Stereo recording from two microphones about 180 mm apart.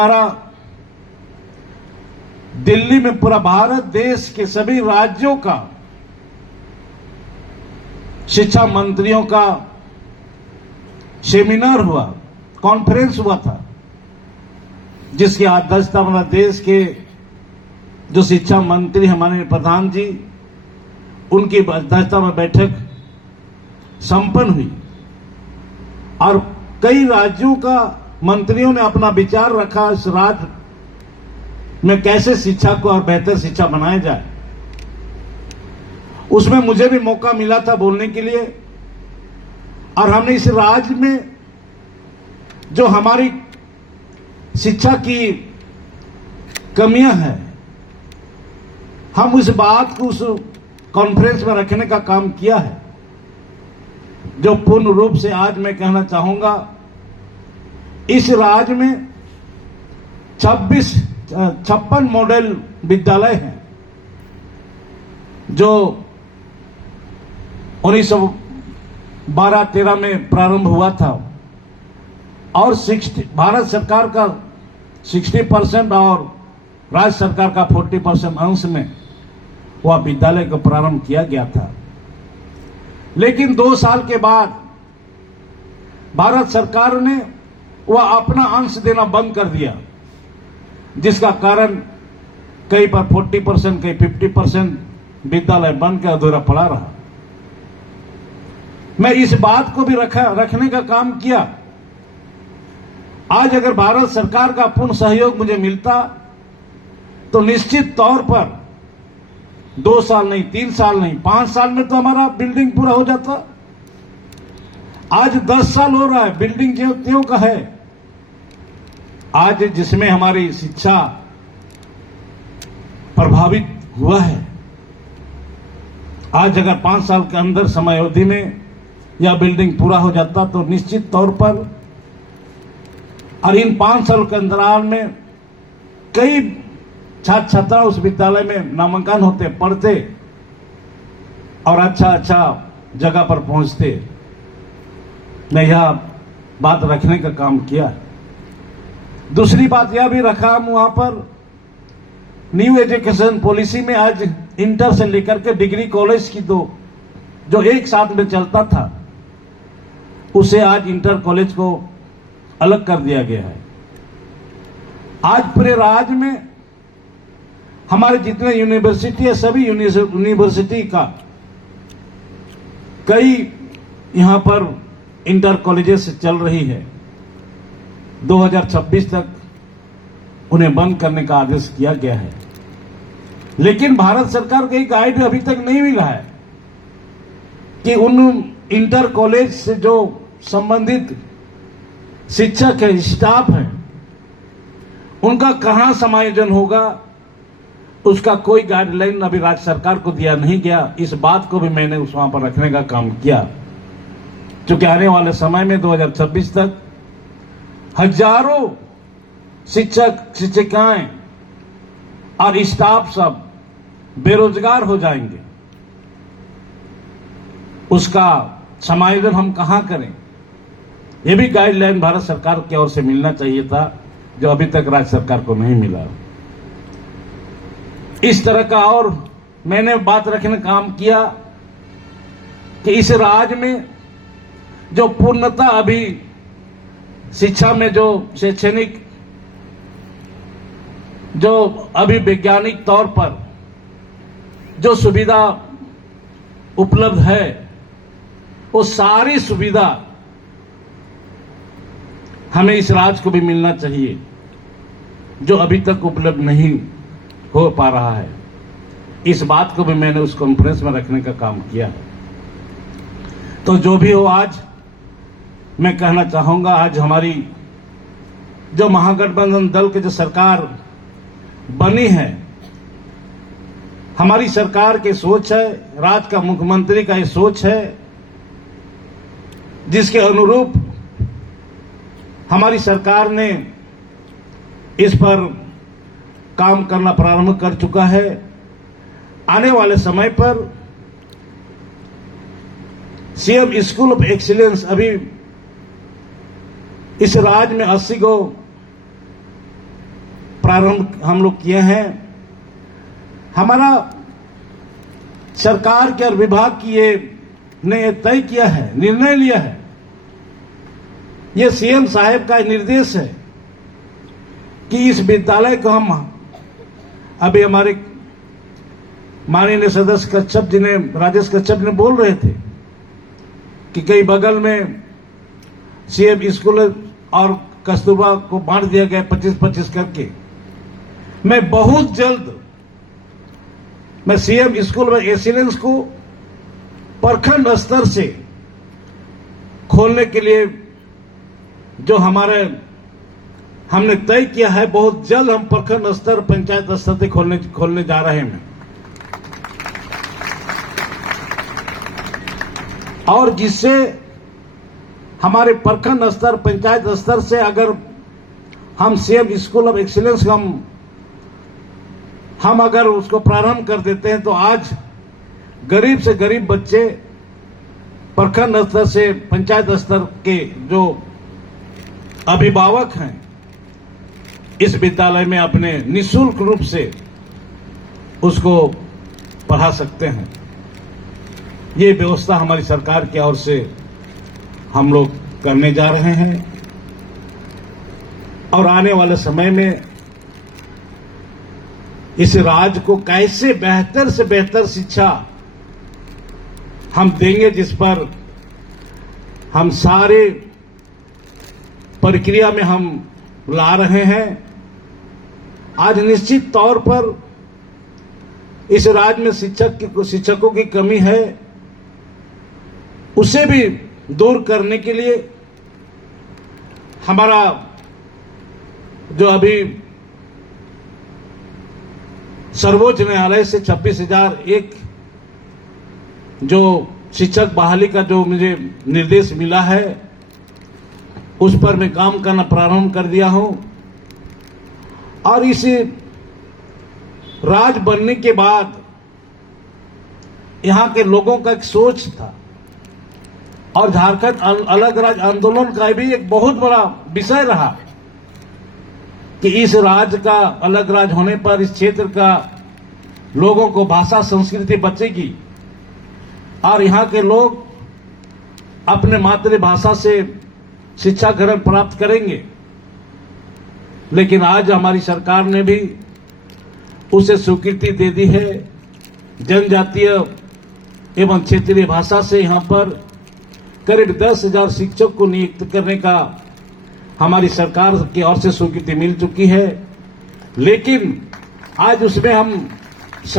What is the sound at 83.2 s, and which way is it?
A man's voice, 35° right (ahead or behind).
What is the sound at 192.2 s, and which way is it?
A man's voice, 40° right (ahead or behind).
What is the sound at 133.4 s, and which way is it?
A man's voice, 35° right (ahead or behind).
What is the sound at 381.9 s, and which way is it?
A man's voice, 35° right (ahead or behind).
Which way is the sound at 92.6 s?
35° right (ahead or behind).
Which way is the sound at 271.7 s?
35° right (ahead or behind).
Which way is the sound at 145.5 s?
40° right (ahead or behind).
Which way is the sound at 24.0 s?
40° right (ahead or behind).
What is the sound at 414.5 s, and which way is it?
A man's voice, 40° right (ahead or behind).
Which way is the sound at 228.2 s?
35° right (ahead or behind).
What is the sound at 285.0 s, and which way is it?
A man's voice, 40° right (ahead or behind).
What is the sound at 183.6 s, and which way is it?
A man's voice, 40° right (ahead or behind).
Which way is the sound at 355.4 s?
30° right (ahead or behind).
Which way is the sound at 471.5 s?
40° right (ahead or behind).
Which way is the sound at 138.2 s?
40° right (ahead or behind).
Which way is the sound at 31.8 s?
40° right (ahead or behind).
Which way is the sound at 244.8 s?
35° right (ahead or behind).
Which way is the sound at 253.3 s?
35° right (ahead or behind).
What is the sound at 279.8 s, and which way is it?
A man's voice, 40° right (ahead or behind).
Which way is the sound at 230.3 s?
35° right (ahead or behind).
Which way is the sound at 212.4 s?
35° right (ahead or behind).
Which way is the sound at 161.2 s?
35° right (ahead or behind).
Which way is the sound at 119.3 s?
35° right (ahead or behind).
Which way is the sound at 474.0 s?
40° right (ahead or behind).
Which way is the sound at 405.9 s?
40° right (ahead or behind).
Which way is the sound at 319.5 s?
35° right (ahead or behind).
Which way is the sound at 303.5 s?
45° right (ahead or behind).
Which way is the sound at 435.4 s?
40° right (ahead or behind).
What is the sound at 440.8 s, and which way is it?
A man's voice, 40° right (ahead or behind).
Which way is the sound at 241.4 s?
35° right (ahead or behind).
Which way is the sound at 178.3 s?
40° right (ahead or behind).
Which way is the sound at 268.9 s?
35° right (ahead or behind).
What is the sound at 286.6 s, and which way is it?
A man's voice, 40° right (ahead or behind).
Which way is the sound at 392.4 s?
45° right (ahead or behind).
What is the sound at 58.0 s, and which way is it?
A man's voice, 40° right (ahead or behind).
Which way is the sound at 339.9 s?
35° right (ahead or behind).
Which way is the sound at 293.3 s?
40° right (ahead or behind).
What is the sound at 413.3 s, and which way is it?
A man's voice, 40° right (ahead or behind).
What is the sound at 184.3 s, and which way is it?
A man's voice, 40° right (ahead or behind).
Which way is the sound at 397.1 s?
40° right (ahead or behind).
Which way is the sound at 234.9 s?
35° right (ahead or behind).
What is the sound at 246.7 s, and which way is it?
A man's voice, 35° right (ahead or behind).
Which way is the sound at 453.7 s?
40° right (ahead or behind).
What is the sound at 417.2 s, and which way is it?
A man's voice, 40° right (ahead or behind).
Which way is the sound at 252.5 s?
40° right (ahead or behind).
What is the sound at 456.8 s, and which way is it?
A man's voice, 40° right (ahead or behind).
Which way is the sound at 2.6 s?
35° right (ahead or behind).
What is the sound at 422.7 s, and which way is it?
A man's voice, 40° right (ahead or behind).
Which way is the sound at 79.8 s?
35° right (ahead or behind).